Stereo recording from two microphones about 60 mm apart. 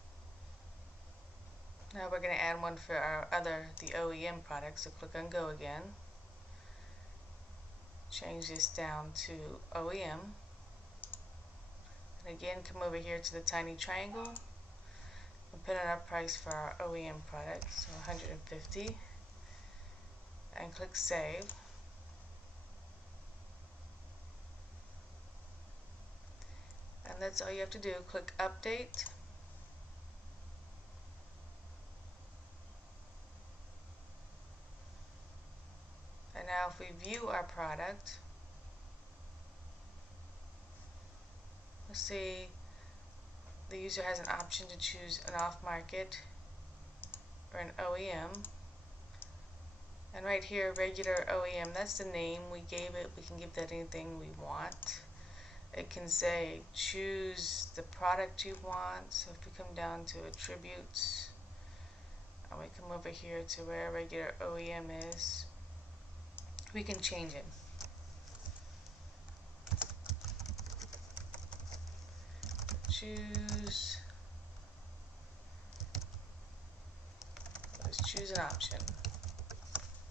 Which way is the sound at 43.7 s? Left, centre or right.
Centre.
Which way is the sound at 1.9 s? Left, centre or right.
Centre.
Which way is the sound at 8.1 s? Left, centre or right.
Centre.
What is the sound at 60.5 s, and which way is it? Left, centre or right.
Speech, centre.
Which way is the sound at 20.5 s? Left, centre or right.
Centre.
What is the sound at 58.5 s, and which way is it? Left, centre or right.
Speech, left.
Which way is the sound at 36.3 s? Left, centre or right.
Centre.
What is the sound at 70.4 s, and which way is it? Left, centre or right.
Typing, centre.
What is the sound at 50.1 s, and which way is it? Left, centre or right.
Speech, centre.